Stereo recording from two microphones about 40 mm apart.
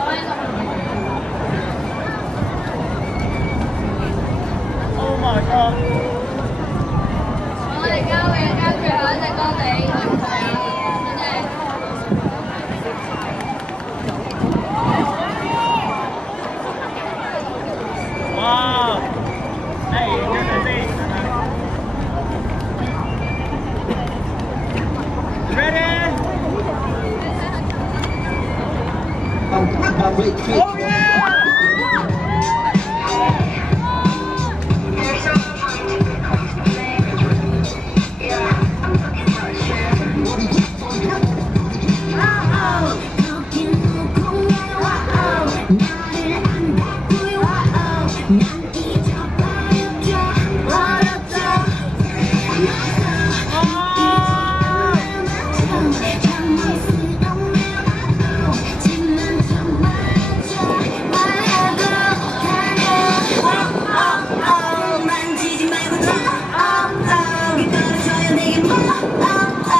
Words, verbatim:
Oh my god！ 我哋交嘅交最後一隻歌俾佢哋，真係。哇！哎，真係正。Ready? Oh yeah!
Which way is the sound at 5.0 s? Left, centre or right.
Left.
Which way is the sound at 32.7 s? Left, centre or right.
Left.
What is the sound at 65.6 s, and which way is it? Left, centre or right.
Music, left.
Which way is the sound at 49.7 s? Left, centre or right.
Left.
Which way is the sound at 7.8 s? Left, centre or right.
Left.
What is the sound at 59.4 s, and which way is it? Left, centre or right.
Music, left.